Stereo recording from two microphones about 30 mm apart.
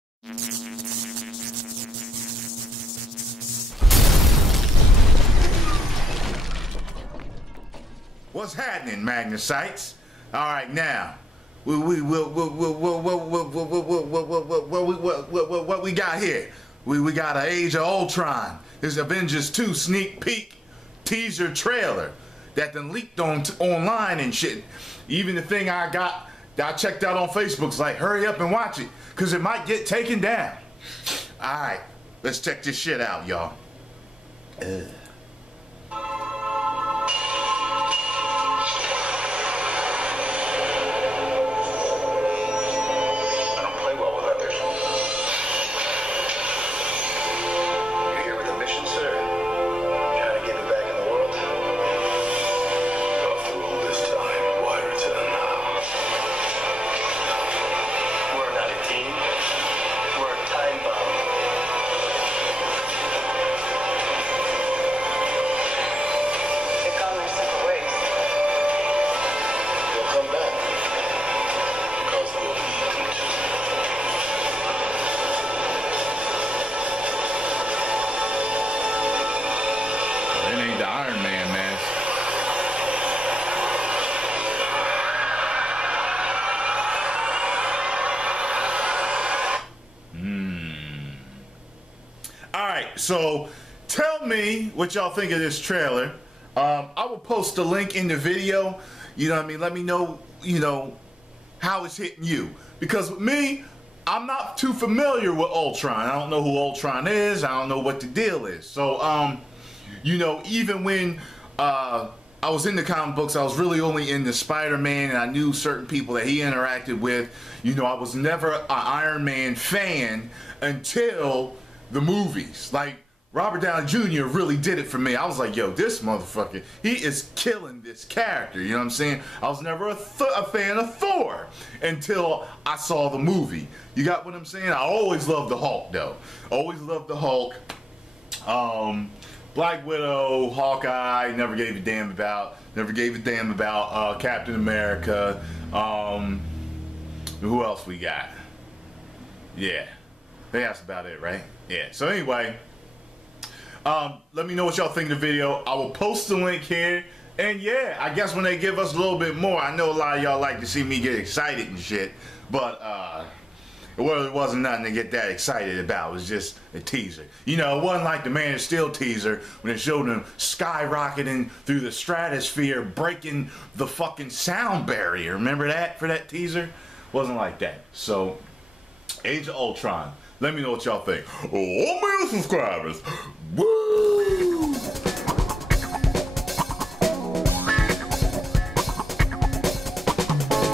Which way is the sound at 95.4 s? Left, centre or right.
Centre.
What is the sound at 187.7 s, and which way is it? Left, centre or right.
Music, centre.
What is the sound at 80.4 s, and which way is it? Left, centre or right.
Music, right.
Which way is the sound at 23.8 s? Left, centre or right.
Centre.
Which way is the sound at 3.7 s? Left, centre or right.
Centre.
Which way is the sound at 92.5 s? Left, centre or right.
Centre.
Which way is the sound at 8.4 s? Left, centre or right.
Centre.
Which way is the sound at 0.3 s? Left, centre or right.
Centre.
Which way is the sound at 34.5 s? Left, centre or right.
Centre.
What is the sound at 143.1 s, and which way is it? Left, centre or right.
Speech, centre.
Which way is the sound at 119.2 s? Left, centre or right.
Centre.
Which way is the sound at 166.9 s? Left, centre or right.
Centre.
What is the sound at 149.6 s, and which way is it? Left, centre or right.
Speech, centre.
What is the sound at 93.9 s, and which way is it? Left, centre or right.
Speech, centre.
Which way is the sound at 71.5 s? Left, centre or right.
Right.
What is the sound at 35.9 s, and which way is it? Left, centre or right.
Music, right.